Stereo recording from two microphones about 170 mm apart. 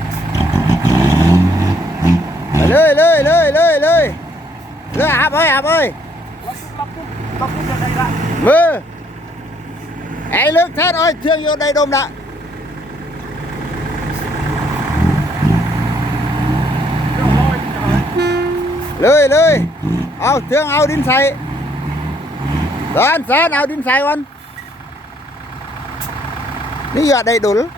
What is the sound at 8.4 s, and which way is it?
Speech, 10° left (ahead or behind).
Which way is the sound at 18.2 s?
75° right (ahead or behind).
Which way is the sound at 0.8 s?
20° right (ahead or behind).